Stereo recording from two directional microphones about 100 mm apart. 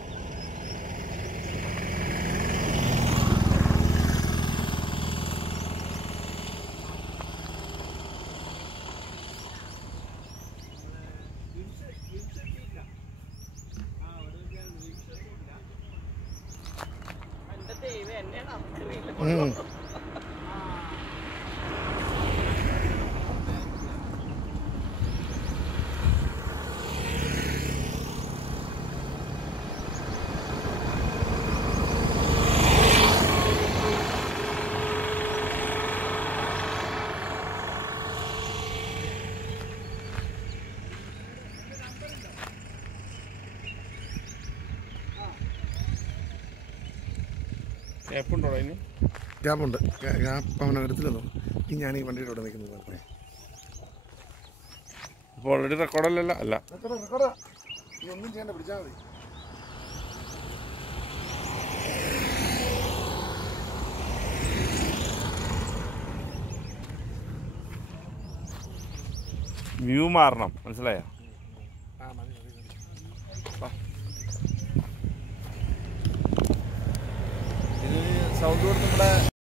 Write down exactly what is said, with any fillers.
Hmm. ഗ്യാപ്പുണ്ട്. Gap അവൻ എടുത്തില്ലെന്നോ ഈ ഞാൻ ഈ വണ്ടിയുടെ ഇവിടെ നിൽക്കുന്നത് പറഞ്ഞേ. ഇപ്പോൾ ഓൾറെഡി റെക്കോർഡല്ലല്ലോ. അല്ല റെക്കോർഡാ. നീ ഒന്നും ചെയ്യേണ്ട, പിടിച്ചാൽ മതി. വ്യൂ മാറണം, മനസ്സിലായോ? സൗണ്ട് കൊടുത്ത് നമ്മുടെ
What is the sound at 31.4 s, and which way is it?
Vehicle, 50° right (ahead or behind).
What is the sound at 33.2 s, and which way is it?
Vehicle, 25° right (ahead or behind).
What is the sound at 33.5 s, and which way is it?
Vehicle, 5° right (ahead or behind).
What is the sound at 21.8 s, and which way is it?
Vehicle, 35° right (ahead or behind).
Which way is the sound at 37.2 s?
25° right (ahead or behind).